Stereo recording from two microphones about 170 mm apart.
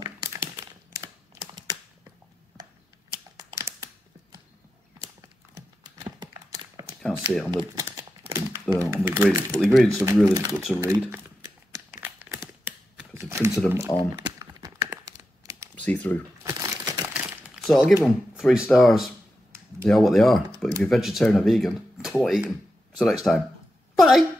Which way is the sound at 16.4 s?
20° right (ahead or behind).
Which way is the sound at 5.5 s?
20° right (ahead or behind).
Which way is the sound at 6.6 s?
20° right (ahead or behind).